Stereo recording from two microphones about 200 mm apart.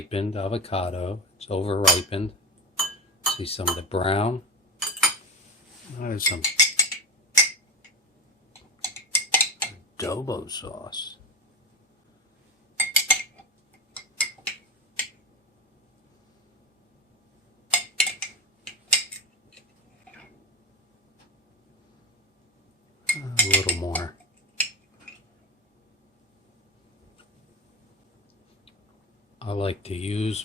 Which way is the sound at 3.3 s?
30° left (ahead or behind).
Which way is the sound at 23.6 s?
20° left (ahead or behind).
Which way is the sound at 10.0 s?
15° left (ahead or behind).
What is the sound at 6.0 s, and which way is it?
Cutlery, 45° left (ahead or behind).